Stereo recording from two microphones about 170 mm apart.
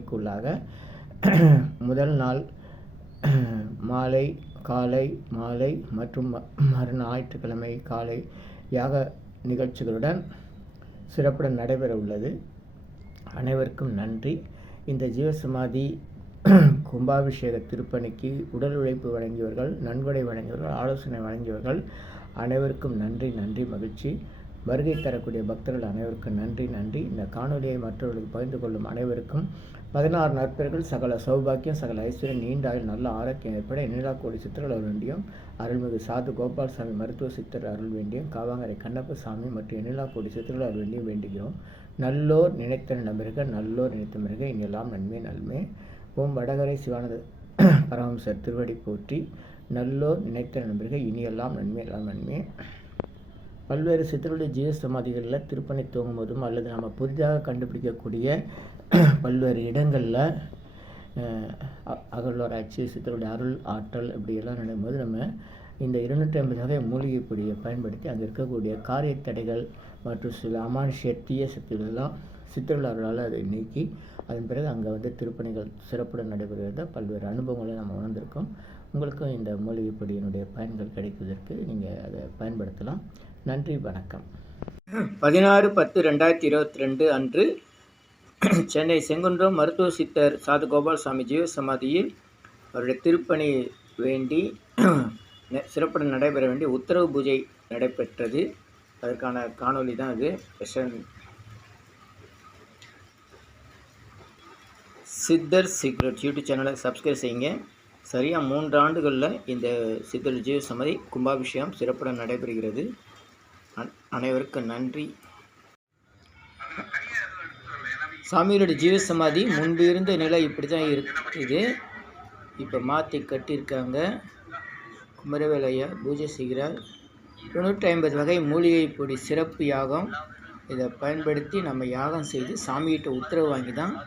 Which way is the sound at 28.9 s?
25° right (ahead or behind).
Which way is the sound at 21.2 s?
30° right (ahead or behind).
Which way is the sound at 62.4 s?
40° right (ahead or behind).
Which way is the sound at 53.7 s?
35° right (ahead or behind).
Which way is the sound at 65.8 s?
35° right (ahead or behind).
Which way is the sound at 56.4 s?
35° right (ahead or behind).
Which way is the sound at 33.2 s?
35° right (ahead or behind).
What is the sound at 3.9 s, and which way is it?
Speech, 40° right (ahead or behind).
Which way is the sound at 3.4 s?
25° right (ahead or behind).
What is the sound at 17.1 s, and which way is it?
Speech, 40° right (ahead or behind).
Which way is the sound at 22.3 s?
25° right (ahead or behind).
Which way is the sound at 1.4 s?
25° right (ahead or behind).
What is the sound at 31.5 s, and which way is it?
Speech, 40° right (ahead or behind).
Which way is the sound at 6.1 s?
15° right (ahead or behind).